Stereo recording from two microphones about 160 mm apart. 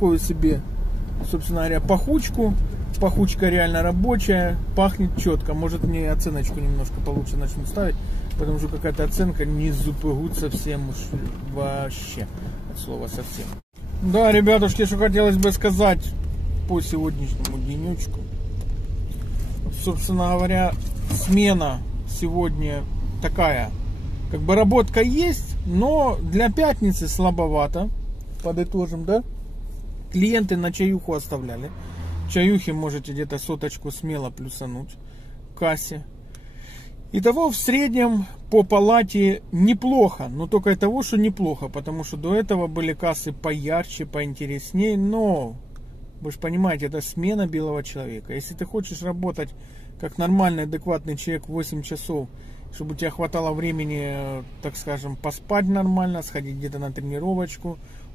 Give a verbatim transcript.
Купил себе, собственно говоря, пахучку. Пахучка реально рабочая, пахнет четко. Может, мне оценочку немножко получше начну ставить, потому что какая-то оценка не зупыгут совсем уж вообще. От слова совсем. Да, ребятушки, что хотелось бы сказать по сегодняшнему денечку. Собственно говоря, смена сегодня такая. Как бы работка есть, но для пятницы слабовато. Подытожим, да? Клиенты на чаюху оставляли. Чаюхи можете где-то соточку смело плюсануть в кассе. Итого в среднем по палате неплохо. Но только и того, что неплохо. Потому что до этого были кассы поярче, поинтереснее. Но, вы же понимаете, это смена белого человека. Если ты хочешь работать как нормальный, адекватный человек восемь часов, чтобы у тебя хватало времени, так скажем, поспать нормально, сходить где-то на тренировочку,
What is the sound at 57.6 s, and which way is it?
Speech, 15° right (ahead or behind).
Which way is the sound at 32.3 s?
35° right (ahead or behind).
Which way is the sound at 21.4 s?
30° right (ahead or behind).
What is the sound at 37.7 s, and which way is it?
Speech, 35° right (ahead or behind).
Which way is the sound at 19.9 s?
20° right (ahead or behind).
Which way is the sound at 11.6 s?
40° right (ahead or behind).